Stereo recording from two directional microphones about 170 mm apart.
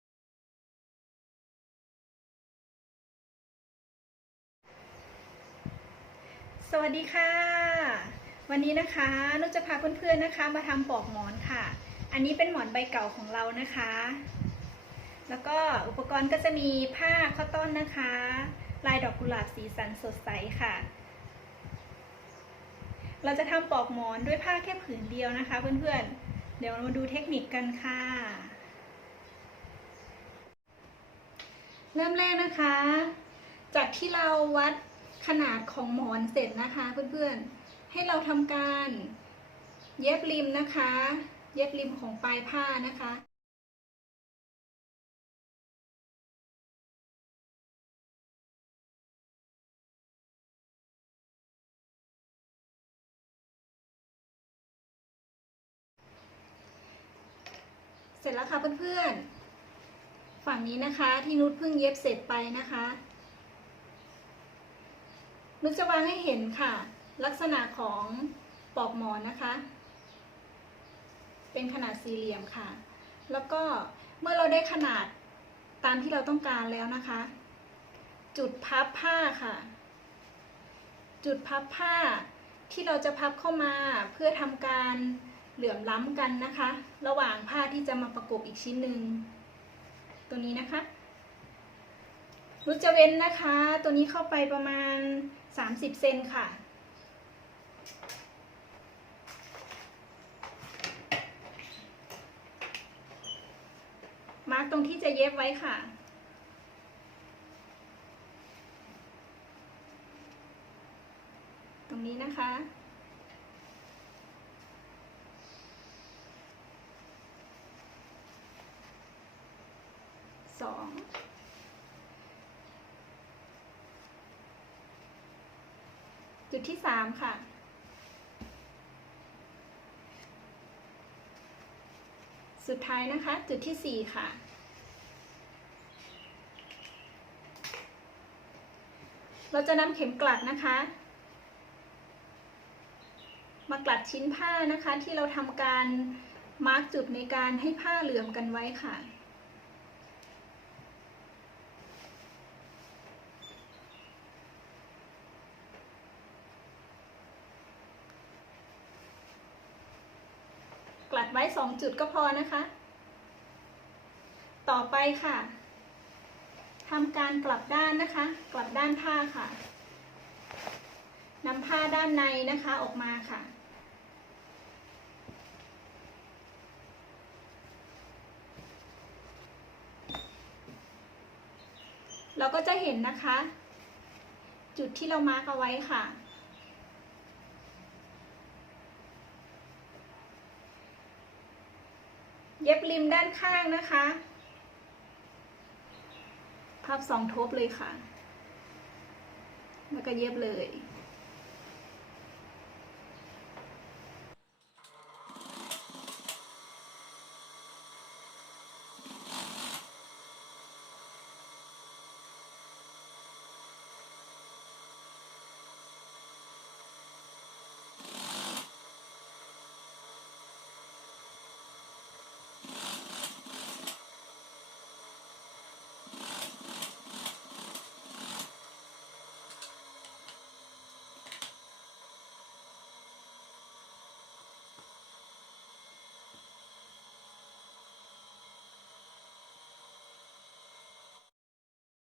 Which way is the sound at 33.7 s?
20° right (ahead or behind).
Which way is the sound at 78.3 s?
10° right (ahead or behind).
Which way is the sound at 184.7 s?
15° right (ahead or behind).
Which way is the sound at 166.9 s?
15° right (ahead or behind).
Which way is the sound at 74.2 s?
15° right (ahead or behind).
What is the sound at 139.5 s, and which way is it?
A woman's voice, 20° right (ahead or behind).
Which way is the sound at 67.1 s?
15° right (ahead or behind).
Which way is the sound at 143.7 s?
15° right (ahead or behind).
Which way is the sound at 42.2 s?
20° right (ahead or behind).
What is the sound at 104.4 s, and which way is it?
A woman's voice, 10° right (ahead or behind).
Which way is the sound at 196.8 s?
15° right (ahead or behind).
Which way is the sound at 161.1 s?
20° right (ahead or behind).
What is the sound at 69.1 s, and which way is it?
A woman's voice, 20° right (ahead or behind).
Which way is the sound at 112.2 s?
15° right (ahead or behind).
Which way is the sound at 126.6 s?
15° right (ahead or behind).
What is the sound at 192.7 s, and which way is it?
A woman's voice, 15° right (ahead or behind).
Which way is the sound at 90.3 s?
10° right (ahead or behind).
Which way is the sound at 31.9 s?
20° right (ahead or behind).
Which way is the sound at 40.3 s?
20° right (ahead or behind).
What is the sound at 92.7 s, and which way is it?
A woman's voice, 20° right (ahead or behind).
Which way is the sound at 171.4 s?
20° right (ahead or behind).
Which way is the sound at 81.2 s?
10° right (ahead or behind).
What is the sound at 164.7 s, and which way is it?
A woman's voice, 20° right (ahead or behind).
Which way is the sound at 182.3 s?
20° right (ahead or behind).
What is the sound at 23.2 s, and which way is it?
A woman's voice, 5° right (ahead or behind).